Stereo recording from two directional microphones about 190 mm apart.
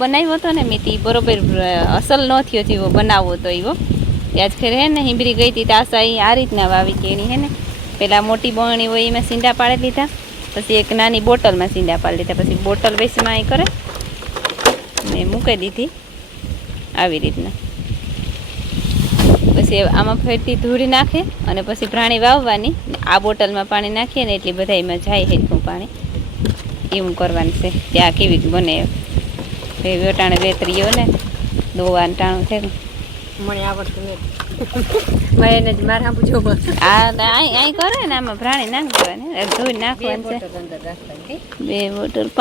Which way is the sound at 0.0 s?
10° right (ahead or behind).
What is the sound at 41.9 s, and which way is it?
Speech, centre (ahead or behind).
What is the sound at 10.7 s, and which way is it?
Speech, 15° right (ahead or behind).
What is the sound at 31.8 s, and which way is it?
Speech, 5° right (ahead or behind).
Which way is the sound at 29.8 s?
Centre (ahead or behind).